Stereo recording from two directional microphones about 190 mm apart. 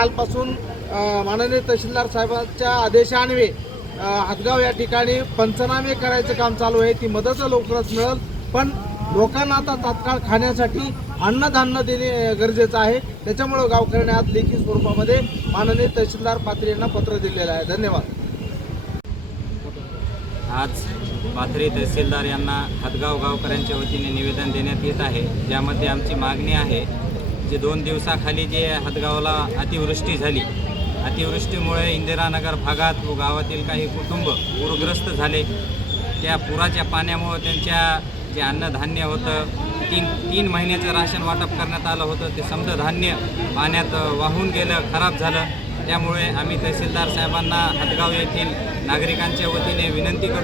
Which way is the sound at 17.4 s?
10° right (ahead or behind).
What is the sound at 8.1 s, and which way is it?
Vehicle, 10° right (ahead or behind).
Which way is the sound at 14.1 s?
30° right (ahead or behind).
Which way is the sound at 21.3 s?
10° right (ahead or behind).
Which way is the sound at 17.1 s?
30° right (ahead or behind).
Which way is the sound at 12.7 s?
30° right (ahead or behind).